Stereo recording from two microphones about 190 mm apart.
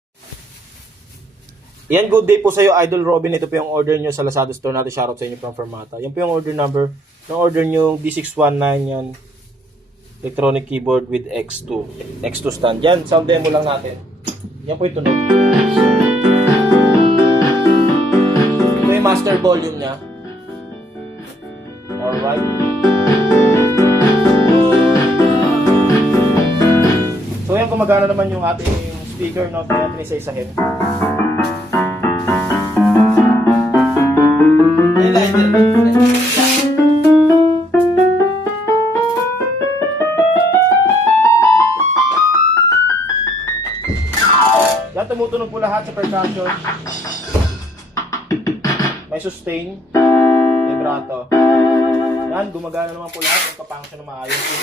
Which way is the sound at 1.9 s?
10° right (ahead or behind).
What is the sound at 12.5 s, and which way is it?
Speech, 25° right (ahead or behind).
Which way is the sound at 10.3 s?
5° right (ahead or behind).